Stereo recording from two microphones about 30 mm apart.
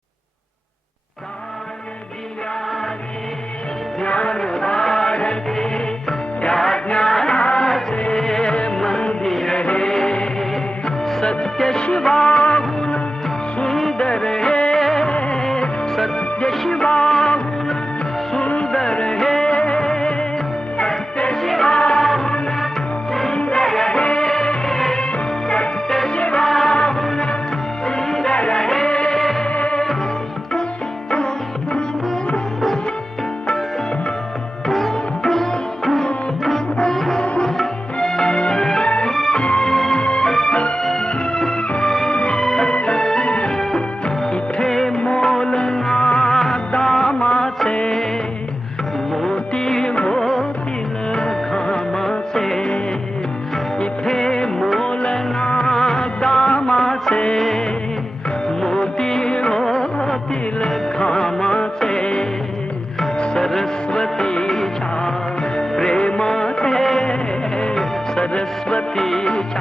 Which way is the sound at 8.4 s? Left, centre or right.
Left.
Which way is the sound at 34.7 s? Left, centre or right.
Centre.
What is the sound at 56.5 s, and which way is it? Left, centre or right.
Music, left.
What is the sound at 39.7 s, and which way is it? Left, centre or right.
Music, centre.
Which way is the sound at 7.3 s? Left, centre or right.
Left.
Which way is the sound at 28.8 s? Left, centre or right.
Left.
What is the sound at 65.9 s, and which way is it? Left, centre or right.
Music, left.